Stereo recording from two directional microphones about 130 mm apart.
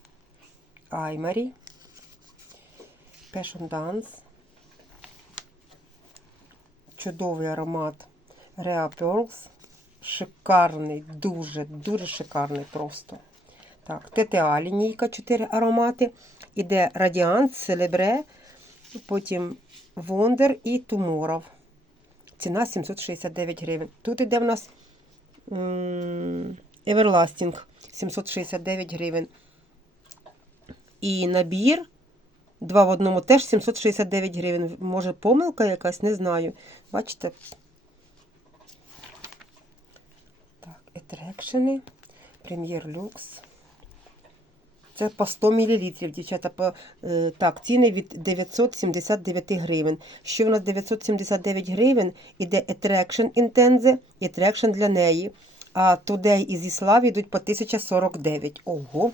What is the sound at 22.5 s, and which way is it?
Speech, 15° right (ahead or behind).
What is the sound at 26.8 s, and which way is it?
Speech, 45° right (ahead or behind).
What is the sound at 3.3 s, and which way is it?
Speech, 15° right (ahead or behind).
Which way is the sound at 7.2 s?
15° right (ahead or behind).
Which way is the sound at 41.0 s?
15° right (ahead or behind).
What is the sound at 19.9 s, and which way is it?
Speech, 15° right (ahead or behind).